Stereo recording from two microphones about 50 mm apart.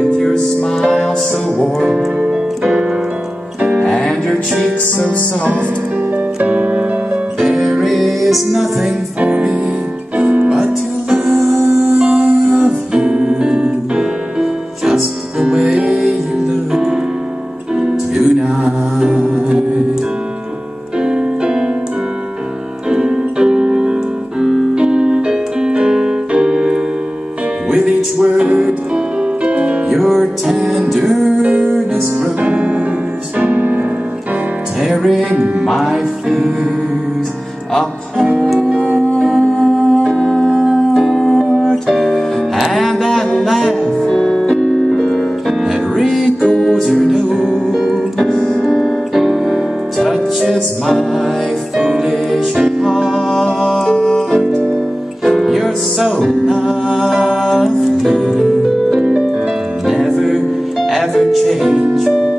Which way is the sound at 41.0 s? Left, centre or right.
Centre.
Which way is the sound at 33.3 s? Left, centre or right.
Right.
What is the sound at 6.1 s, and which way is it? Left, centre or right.
Music, right.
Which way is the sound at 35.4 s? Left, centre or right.
Right.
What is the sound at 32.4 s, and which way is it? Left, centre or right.
Music, right.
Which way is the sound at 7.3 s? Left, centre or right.
Centre.